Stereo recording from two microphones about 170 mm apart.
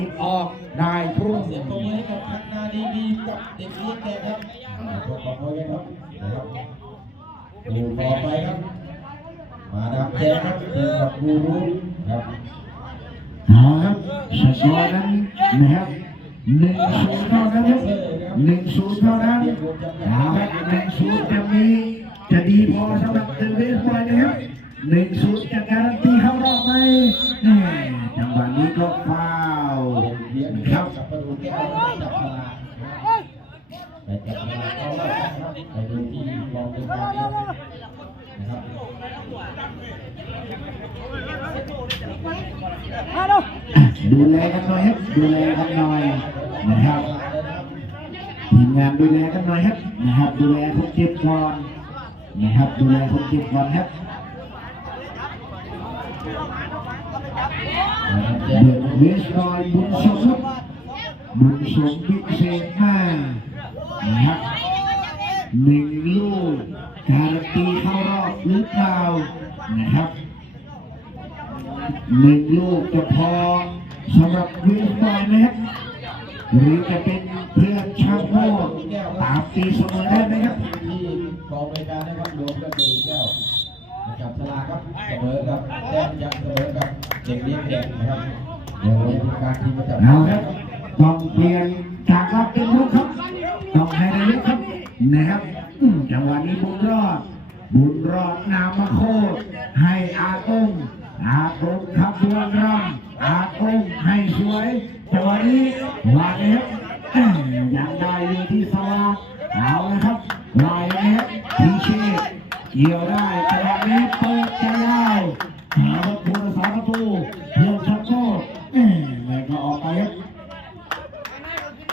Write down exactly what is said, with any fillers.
ออกได้ทุ่งเสียงปรบมือให้กับพัฒนาดีบีกับเด็กเลี้ยงแกครับขอบคุณครับนะครับดูต่อไปครับมาดามแดงครับเจอกับบูรุครับเอาครับสกอร์นั้นนะครับหนึ่งศูนย์เท่านั้นครับหนึ่งศูนย์เท่านั้นเอาครับหนึ่งศูนย์จะมีจะดีพอสำหรับเดวิสบอยนะครับหนึ่งศูนย์จะการันตีเข้ารอบไหมนี่จังหวะนี้ก็ฟาวครับกับประตูแก้วจับพลาแต่จับพลาเขาได้ครับไปดูที่บอลเป็นการนะครับดูแลกันหน่อยครับดูแลกันหน่อยนะครับทีมงานดูแลกันหน่อยครับนะครับดูแลคนเจ็บก่อนนะครับดูแลคนเจ็บก่อนครับเด็กเวสบอยบุญสมบุญสมพิเศษมากนะครับหนึ่งลูกการันตีเข้ารอบหรือเปล่านะครับหนึ่งลูกจะพอสำหรับเวสบอยไหมครับหรือจะเป็นเพื่อนชาวโลกตามตีเสมอได้ไหมครับที่กองบริการนะครับรวมกับดูแก้วจับฉลากครับเสมอกับแต้มยักเสมอกับเด็กเลี้ยงแดงนะครับเดี๋ยวเป็นการทีมประจำเอาครับต้องเปลี่ยนจากรับเป็นลูกครับต้องให้ได้ลูกครับนะครับจังหวะนี้บุญรอดบุญรอดนามโคตรให้อาคมอาคมครับบัวรำอาคมให้สวยจังหวะนี้วางครับยังได้อยู่ที่สว่างเอาละครับวางนะครับทีเชษเกี่ยวได้จังหวะนี้เปิดจะได้หาประตูสามประตูเพื่อชักโคตรแล้วก็ออกไปครับ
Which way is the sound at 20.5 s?
65° left (ahead or behind).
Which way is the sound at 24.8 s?
60° left (ahead or behind).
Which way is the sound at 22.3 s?
65° left (ahead or behind).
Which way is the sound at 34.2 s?
55° left (ahead or behind).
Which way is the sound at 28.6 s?
60° left (ahead or behind).